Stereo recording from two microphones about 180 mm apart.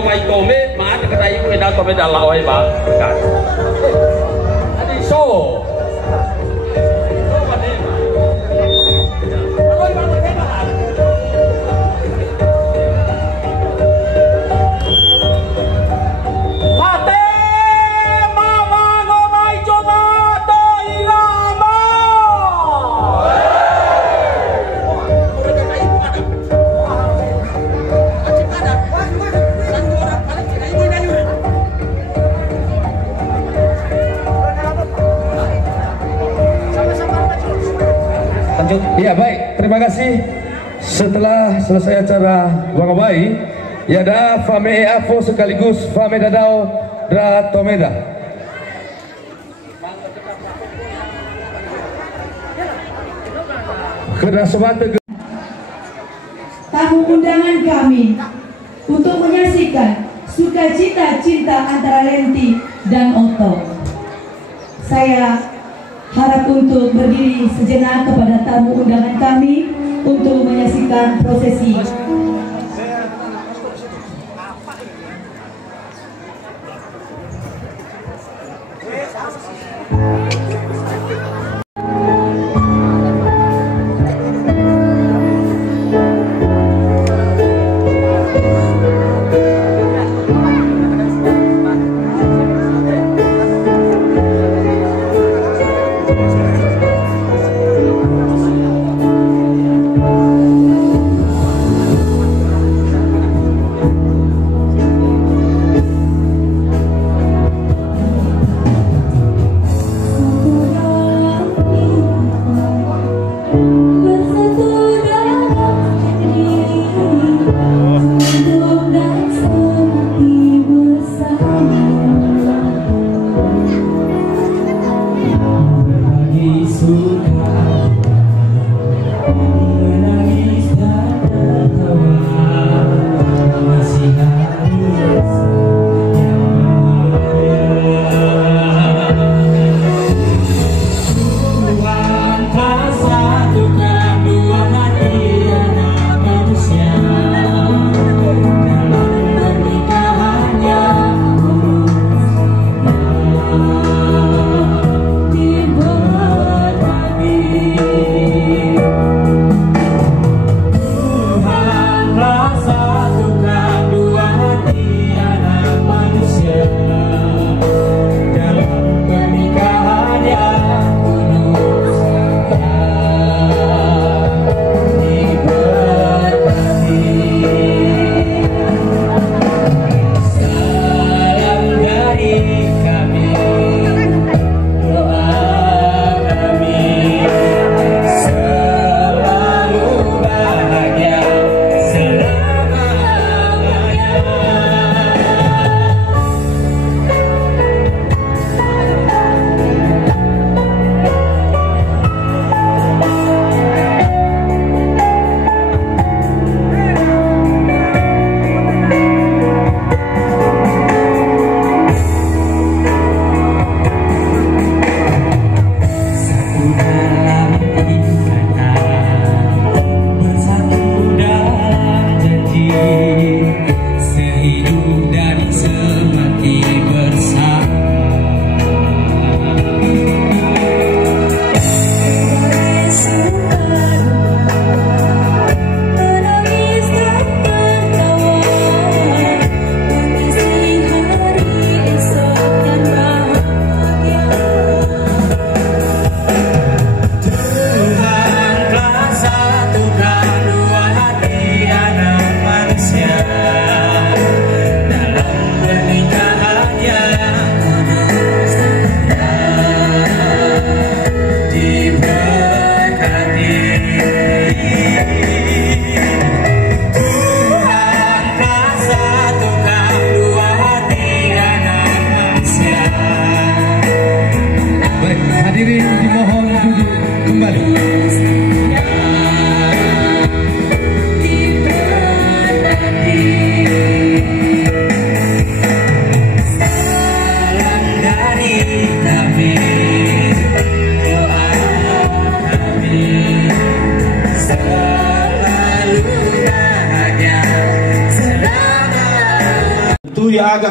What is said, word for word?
Mai tome mat kedai ku ina tome dalau ai ba kan adi so Ya baik, terima kasih. Setelah selesai acara Wangabai, ya ada Fame Afo sekaligus Fame Dadao Dra Tomeda. Kedaswata tamu undangan kami untuk menyaksikan sukacita cinta antara Lenti dan Otto. Saya harap untuk berdiri sejenak kepada tamu undangan kami untuk menyaksikan prosesi. Tuhanlah satukan dua hati anak manusia dalam pernikahan yang tulus setia diberkati. Salam dari kami, doa kami selalu bahagia selama-lamanya. Satu dalam ikatan, bersatu dalam janji, sehidup dan semati bersama. Menangis dan tertawa, mengisi hari esok dan bahagia. Tuhanlah satukan dua hati anak manusia dalam pernikahan yang tulus setia diberkati. Tuhanlah satukan dua hati anak manusia. Baik, hadirin dimohon duduk kembali. Salam dari kami, doa kami selalu bahagia selama. Itu ya agak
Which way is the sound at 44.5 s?
75° left (ahead or behind).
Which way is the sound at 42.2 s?
45° left (ahead or behind).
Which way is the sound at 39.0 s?
40° left (ahead or behind).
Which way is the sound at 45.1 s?
40° left (ahead or behind).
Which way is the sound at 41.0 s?
40° left (ahead or behind).